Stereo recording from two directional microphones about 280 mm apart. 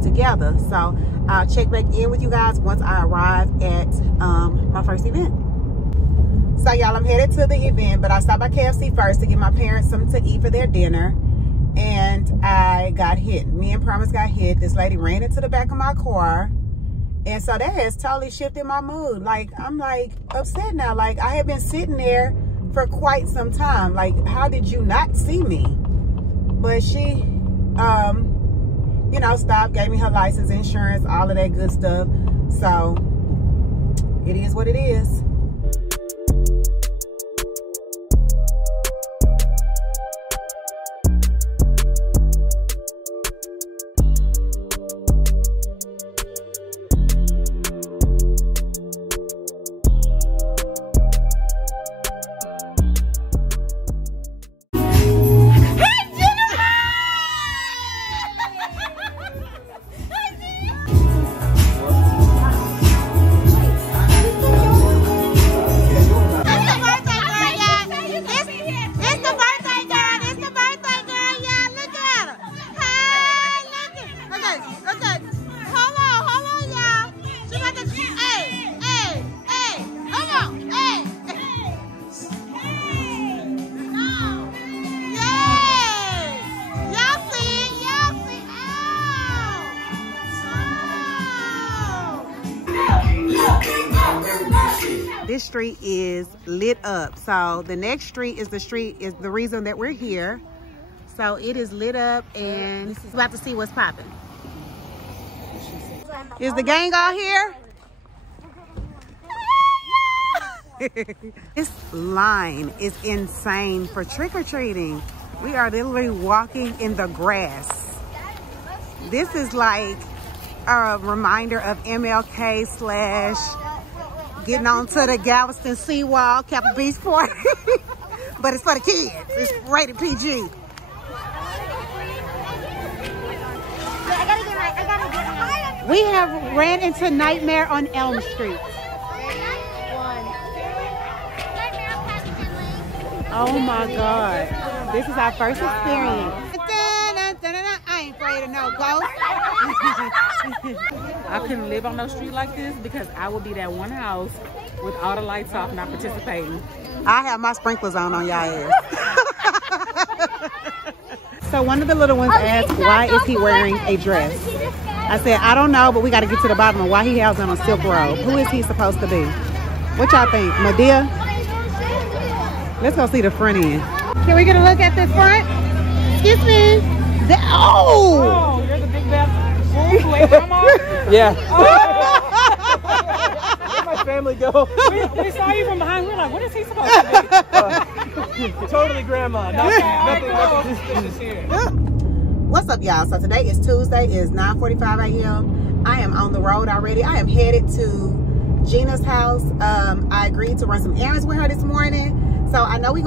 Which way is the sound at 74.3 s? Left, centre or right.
Centre.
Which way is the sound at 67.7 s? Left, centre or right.
Centre.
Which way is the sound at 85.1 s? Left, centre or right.
Centre.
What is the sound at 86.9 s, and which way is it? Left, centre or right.
Music, centre.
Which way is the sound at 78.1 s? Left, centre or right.
Centre.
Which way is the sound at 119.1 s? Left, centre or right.
Centre.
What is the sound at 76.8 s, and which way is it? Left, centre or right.
Music, centre.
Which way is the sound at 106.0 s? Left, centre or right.
Centre.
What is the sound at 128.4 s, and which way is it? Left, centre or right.
Speech, centre.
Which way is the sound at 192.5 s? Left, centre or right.
Centre.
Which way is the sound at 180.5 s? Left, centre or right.
Centre.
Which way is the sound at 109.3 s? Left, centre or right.
Centre.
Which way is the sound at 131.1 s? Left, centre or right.
Centre.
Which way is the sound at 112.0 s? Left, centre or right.
Centre.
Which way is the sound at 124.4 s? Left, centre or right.
Centre.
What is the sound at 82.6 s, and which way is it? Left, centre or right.
Music, right.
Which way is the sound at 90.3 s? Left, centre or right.
Centre.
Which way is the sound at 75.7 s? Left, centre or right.
Centre.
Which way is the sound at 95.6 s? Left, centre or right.
Centre.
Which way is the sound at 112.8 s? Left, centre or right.
Centre.